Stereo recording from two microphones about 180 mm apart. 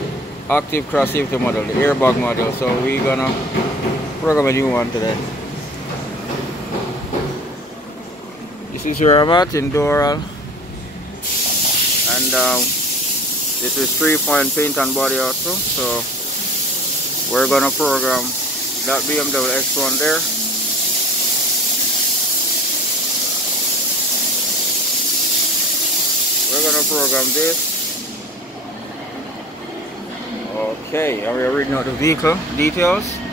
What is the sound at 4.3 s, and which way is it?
Speech, 15° left (ahead or behind).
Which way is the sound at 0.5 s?
15° left (ahead or behind).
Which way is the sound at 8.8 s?
40° left (ahead or behind).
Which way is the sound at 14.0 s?
10° left (ahead or behind).